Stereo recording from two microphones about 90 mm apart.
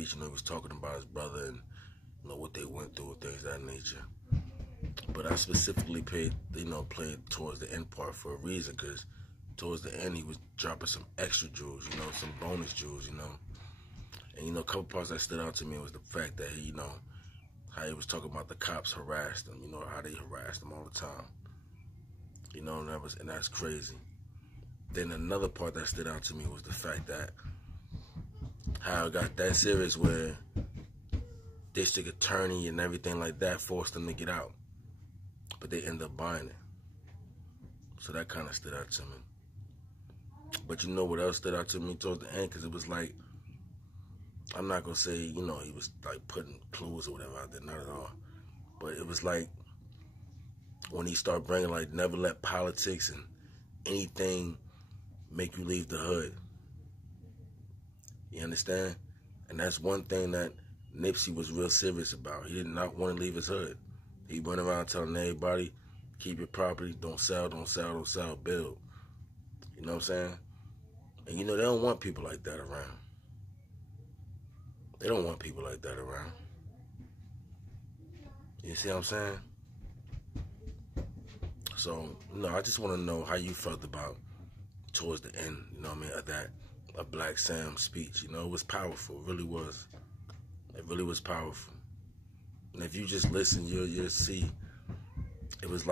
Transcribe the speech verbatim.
You know, he was talking about his brother and, you know, what they went through and things of that nature. But I specifically paid, you know, played towards the end part for a reason, because towards the end he was dropping some extra jewels, you know, some bonus jewels, you know. And, you know, a couple parts that stood out to me was the fact that he, you know, how he was talking about the cops harassed him, you know, how they harassed him all the time. You know, and, that was, and that's crazy. Then another part that stood out to me was the fact that how it got that serious where district attorney and everything like that forced them to get out. But they ended up buying it. So that kind of stood out to me. But you know what else stood out to me towards the end? Because it was like, I'm not going to say, you know, he was like putting clues or whatever out there, not at all. But it was like when he started bringing like never let politics and anything make you leave the hood. You understand? And that's one thing that Nipsey was real serious about. He did not want to leave his hood. He went around telling everybody, keep your property, don't sell, don't sell, don't sell, build. You know what I'm saying? And you know, they don't want people like that around. They don't want people like that around. You see what I'm saying? So, you know, I just want to know how you felt about towards the end, you know what I mean, of that a Black Sam speech. You know, it was powerful. It really was. It really was powerful. And if you just listen, you'll, you'll see it was like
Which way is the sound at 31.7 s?
20° left (ahead or behind).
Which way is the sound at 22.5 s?
20° left (ahead or behind).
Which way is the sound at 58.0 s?
25° left (ahead or behind).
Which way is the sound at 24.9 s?
20° left (ahead or behind).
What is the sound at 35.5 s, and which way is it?
Speech, 20° left (ahead or behind).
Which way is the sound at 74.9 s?
25° left (ahead or behind).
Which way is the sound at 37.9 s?
20° left (ahead or behind).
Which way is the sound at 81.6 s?
20° left (ahead or behind).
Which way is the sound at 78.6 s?
20° left (ahead or behind).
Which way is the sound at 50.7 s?
25° left (ahead or behind).